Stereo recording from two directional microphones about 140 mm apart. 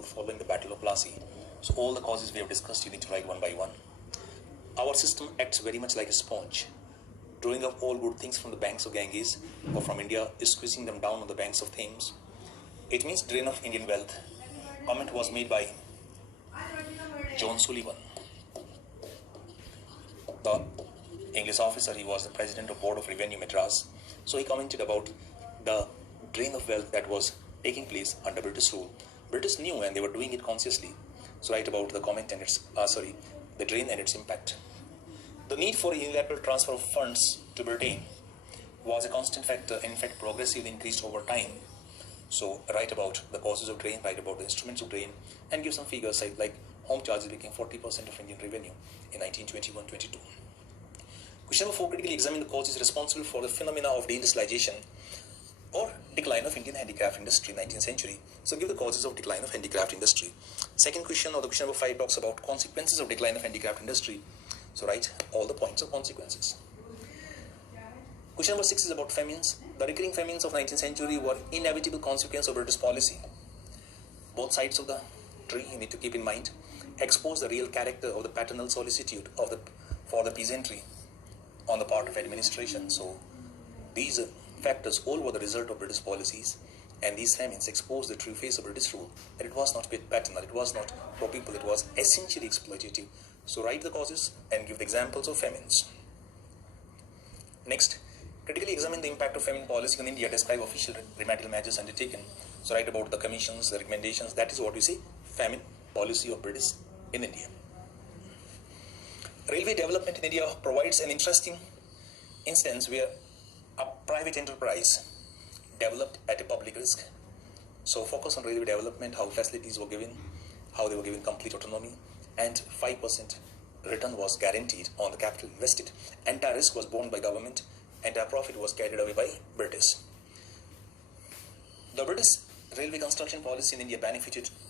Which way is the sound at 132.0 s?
20° left (ahead or behind).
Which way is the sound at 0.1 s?
15° left (ahead or behind).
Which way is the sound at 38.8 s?
15° left (ahead or behind).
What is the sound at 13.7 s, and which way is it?
A man's voice, 20° left (ahead or behind).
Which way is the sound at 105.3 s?
20° left (ahead or behind).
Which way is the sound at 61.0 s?
15° left (ahead or behind).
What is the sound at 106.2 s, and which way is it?
Speech, 30° left (ahead or behind).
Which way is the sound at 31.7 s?
15° left (ahead or behind).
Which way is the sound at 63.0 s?
15° left (ahead or behind).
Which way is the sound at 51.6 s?
20° left (ahead or behind).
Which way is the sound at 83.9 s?
20° left (ahead or behind).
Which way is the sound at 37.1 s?
35° right (ahead or behind).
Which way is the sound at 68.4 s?
20° left (ahead or behind).